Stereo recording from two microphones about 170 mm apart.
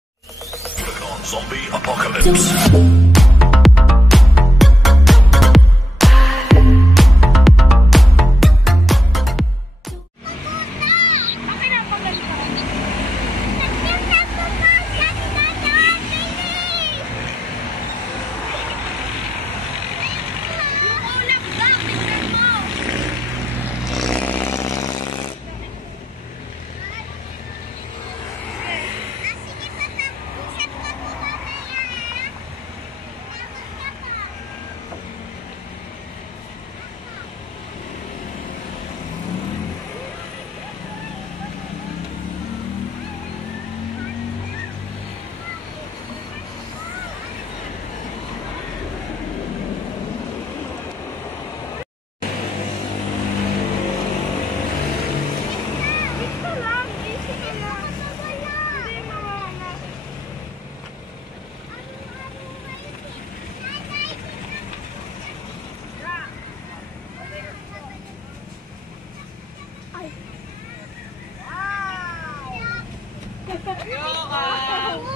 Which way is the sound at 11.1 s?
50° right (ahead or behind).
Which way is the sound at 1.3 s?
Centre (ahead or behind).